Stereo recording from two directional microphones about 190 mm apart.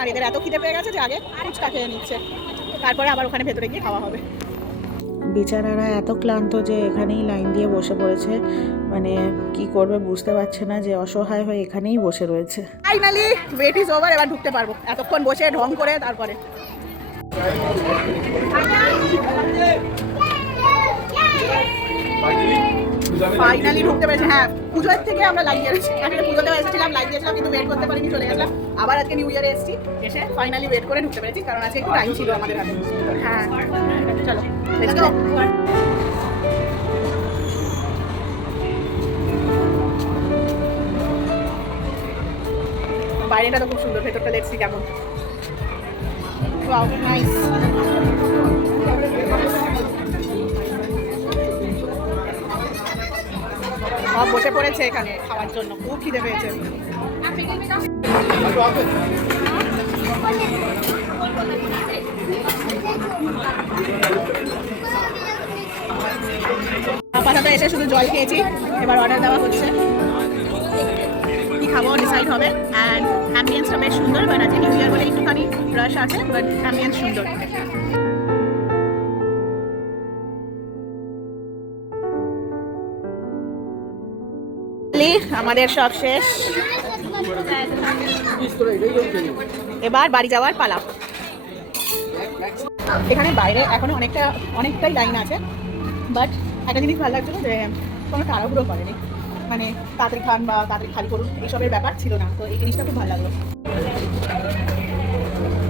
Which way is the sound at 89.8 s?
Centre (ahead or behind).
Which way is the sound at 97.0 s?
20° left (ahead or behind).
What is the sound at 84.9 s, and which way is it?
A woman's voice, centre (ahead or behind).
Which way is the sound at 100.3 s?
20° left (ahead or behind).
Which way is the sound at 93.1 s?
20° left (ahead or behind).